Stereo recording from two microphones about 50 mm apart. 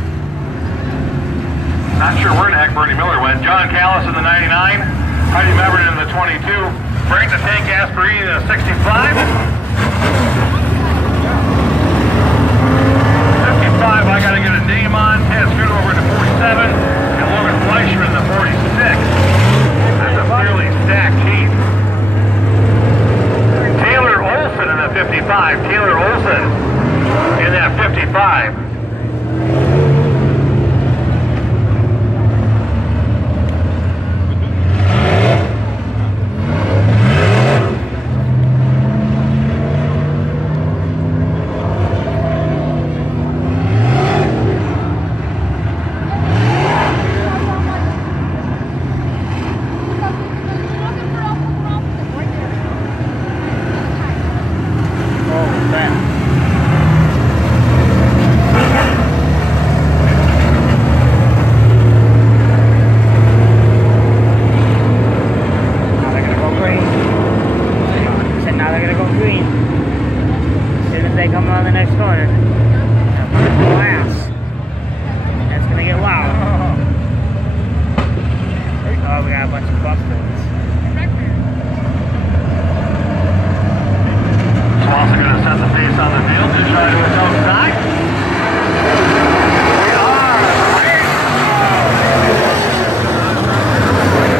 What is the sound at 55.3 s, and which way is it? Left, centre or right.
Vehicle, centre.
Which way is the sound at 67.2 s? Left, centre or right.
Left.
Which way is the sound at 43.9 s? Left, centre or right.
Right.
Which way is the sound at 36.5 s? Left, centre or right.
Centre.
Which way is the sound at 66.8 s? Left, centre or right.
Left.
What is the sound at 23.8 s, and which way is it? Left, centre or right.
Vehicle, centre.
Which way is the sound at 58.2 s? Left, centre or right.
Centre.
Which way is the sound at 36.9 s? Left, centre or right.
Centre.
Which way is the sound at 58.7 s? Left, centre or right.
Left.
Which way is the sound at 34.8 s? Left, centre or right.
Left.